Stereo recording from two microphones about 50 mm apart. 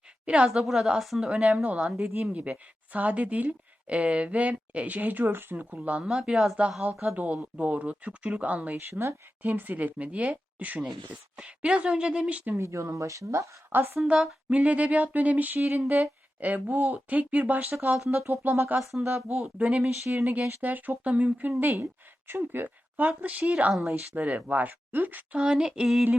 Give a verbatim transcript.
Biraz da burada aslında önemli olan dediğim gibi sade dil e, ve e, hece ölçüsünü kullanma, biraz daha halka doğru, doğru Türkçülük anlayışını temsil etme diye düşünebiliriz. Biraz önce demiştim videonun başında, aslında Milli Edebiyat dönemi şiirinde e, bu tek bir başlık altında toplamak aslında bu dönemin şiirini gençler çok da mümkün değil. Çünkü farklı şiir anlayışları var. Üç tane eğilim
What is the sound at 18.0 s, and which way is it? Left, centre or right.
Music, right.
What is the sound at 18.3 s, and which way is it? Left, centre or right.
Speech, right.